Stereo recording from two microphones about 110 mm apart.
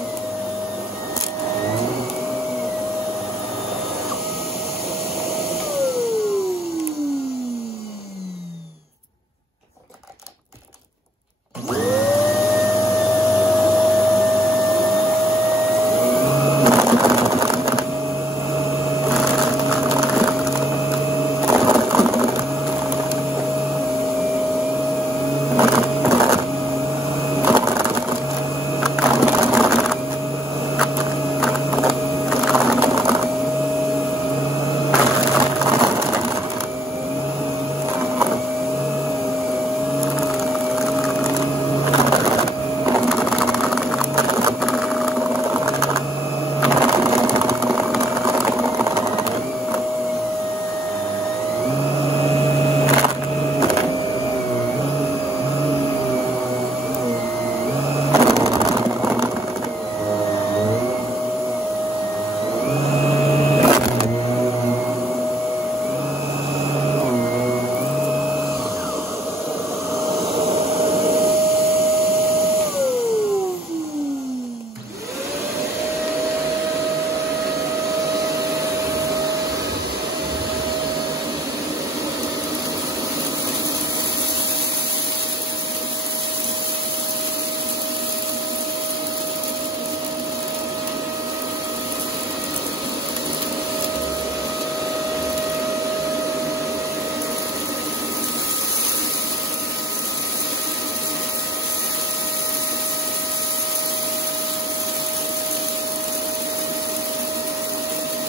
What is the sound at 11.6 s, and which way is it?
Vacuum cleaner, centre (ahead or behind).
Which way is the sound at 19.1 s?
Centre (ahead or behind).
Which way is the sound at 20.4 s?
25° right (ahead or behind).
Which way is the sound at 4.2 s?
Centre (ahead or behind).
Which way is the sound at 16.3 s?
25° right (ahead or behind).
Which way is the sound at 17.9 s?
25° right (ahead or behind).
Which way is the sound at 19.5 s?
25° right (ahead or behind).